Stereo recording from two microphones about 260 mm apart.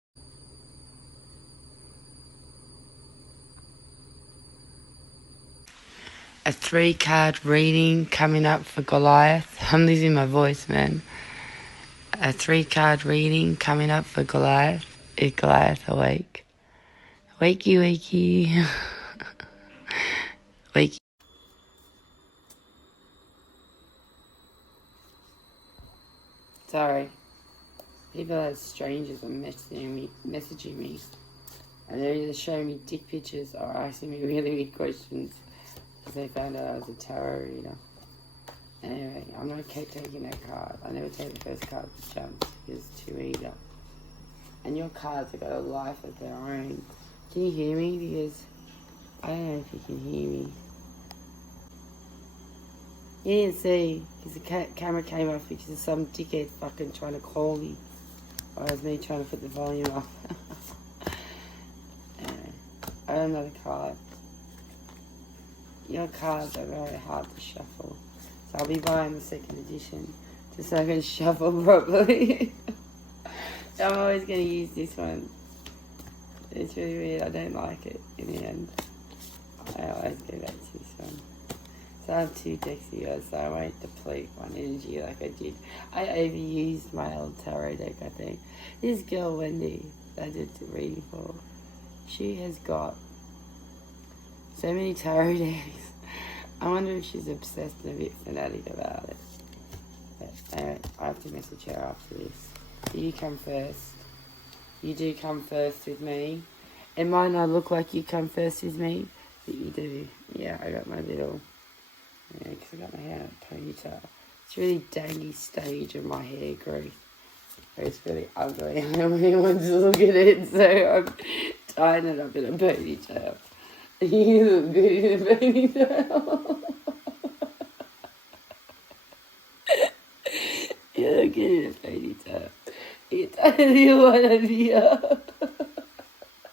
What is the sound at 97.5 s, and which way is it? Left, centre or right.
Speech, left.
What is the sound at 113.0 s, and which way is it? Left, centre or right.
Speech, left.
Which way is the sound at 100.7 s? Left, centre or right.
Centre.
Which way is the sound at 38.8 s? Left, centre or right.
Left.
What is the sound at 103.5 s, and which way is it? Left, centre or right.
Speech, left.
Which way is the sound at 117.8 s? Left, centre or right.
Centre.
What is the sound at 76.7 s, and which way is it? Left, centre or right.
Speech, left.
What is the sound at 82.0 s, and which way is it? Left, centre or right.
Speech, centre.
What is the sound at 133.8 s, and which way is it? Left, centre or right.
A woman's voice, centre.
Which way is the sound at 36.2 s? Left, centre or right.
Left.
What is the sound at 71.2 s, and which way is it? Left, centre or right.
Speech, centre.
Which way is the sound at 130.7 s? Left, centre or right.
Left.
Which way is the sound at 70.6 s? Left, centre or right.
Centre.